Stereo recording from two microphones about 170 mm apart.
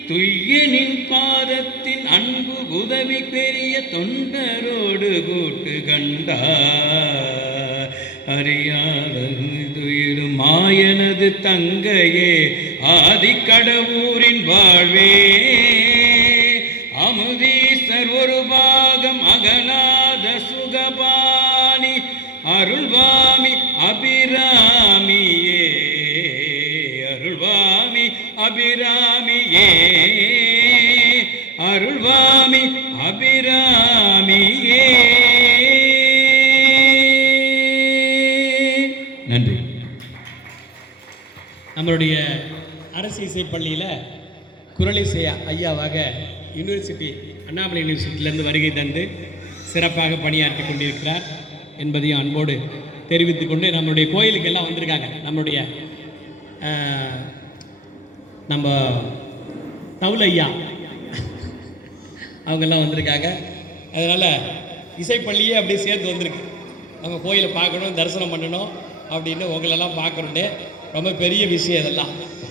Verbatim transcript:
துய்யனின் பாதத்தின் அன்பு உதவி பெரிய தொண்டரோடு கூட்டு கண்டார் அறியாத துயிரும் மாயனது தங்கையே ஆதிக்கடவூரின் வாழ்வே அமுதீசர் ஒரு பாகம் அகநாத சுகபாணி அருள்வாமி அபிராமியே அருள்வாமி அபிராமியே அருள்வாமி அபிராமியே. நன்றி. நம்மளுடைய அரசு இசைப்பள்ளியில் குரலிசை ஐயாவாக யூனிவர்சிட்டி அண்ணாமலை யூனிவர்சிட்டியிலேருந்து வருகை தந்து சிறப்பாக பணியாற்றி கொண்டிருக்கிறார் என்பதையும் அன்போடு தெரிவித்துக் கொண்டு நம்மளுடைய கோயிலுக்கெல்லாம் வந்திருக்காங்க. நம்மளுடைய நம்ம தவுல் ஐயா அவங்கெல்லாம் வந்திருக்காங்க. அதனால் இசைப்பள்ளியே அப்படியே சேர்த்து வந்திருக்கு. நம்ம கோயிலை பார்க்கணும், தரிசனம் பண்ணணும் அப்படின்னு உங்களெல்லாம் பார்க்கணுன்னு ரொம்ப பெரிய விஷயம் இதெல்லாம்.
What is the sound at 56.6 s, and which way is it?
A man's voice, 50° left (ahead or behind).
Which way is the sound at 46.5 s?
65° left (ahead or behind).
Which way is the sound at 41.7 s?
90° left.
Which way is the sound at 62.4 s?
60° left (ahead or behind).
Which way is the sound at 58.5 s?
40° left (ahead or behind).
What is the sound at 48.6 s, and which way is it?
A man's voice, 45° left (ahead or behind).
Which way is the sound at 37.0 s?
80° left.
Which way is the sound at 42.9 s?
55° left (ahead or behind).